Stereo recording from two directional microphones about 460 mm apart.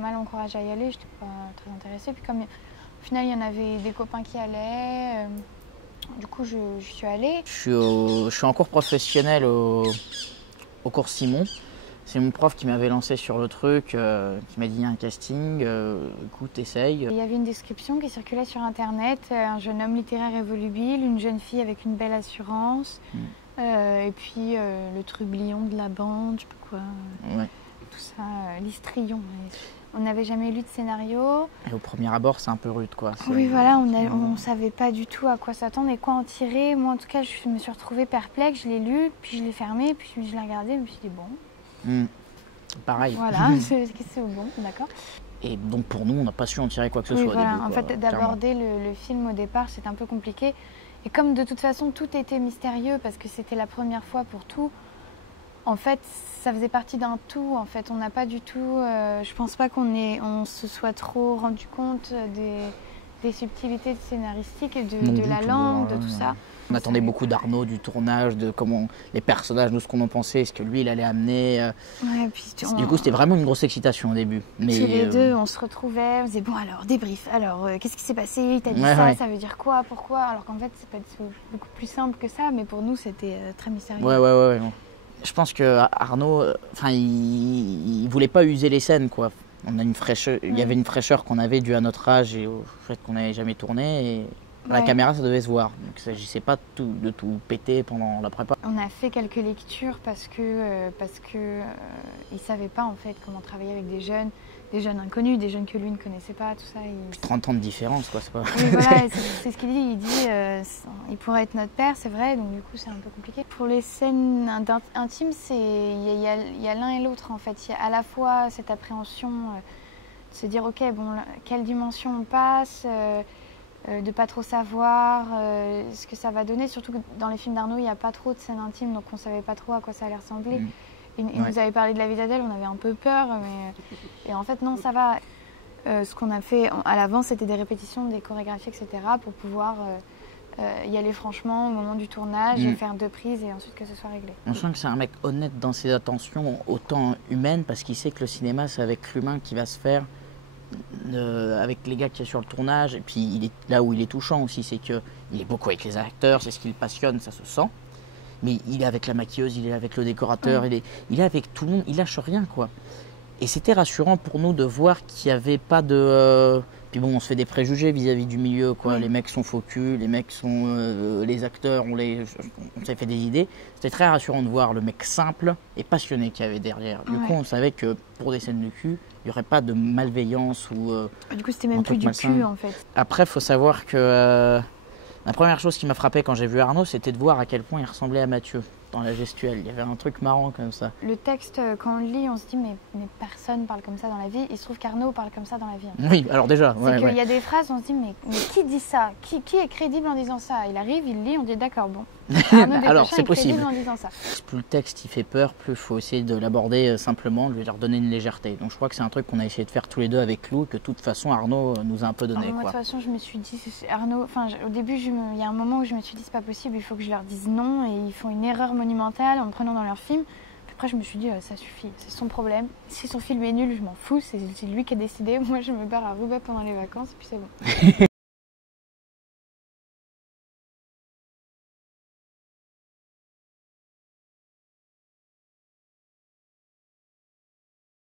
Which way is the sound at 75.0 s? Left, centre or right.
Left.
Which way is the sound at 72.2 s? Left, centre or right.
Left.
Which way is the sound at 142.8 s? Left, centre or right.
Left.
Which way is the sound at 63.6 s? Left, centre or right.
Left.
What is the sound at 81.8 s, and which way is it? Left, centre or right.
Speech, left.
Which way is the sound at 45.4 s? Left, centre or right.
Right.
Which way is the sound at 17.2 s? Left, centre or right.
Left.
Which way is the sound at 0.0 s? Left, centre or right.
Left.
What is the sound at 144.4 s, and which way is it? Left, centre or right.
Speech, right.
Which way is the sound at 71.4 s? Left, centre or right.
Right.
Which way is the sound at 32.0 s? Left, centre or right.
Right.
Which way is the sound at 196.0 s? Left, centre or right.
Right.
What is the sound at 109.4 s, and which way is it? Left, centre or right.
Speech, left.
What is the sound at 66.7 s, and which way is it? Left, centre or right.
Speech, right.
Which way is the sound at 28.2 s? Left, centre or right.
Left.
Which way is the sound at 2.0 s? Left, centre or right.
Left.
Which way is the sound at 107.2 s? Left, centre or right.
Right.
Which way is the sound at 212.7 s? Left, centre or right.
Left.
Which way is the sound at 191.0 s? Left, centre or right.
Left.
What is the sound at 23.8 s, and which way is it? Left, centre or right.
Speech, left.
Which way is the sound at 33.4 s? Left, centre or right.
Left.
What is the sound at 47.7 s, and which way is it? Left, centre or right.
A woman's voice, left.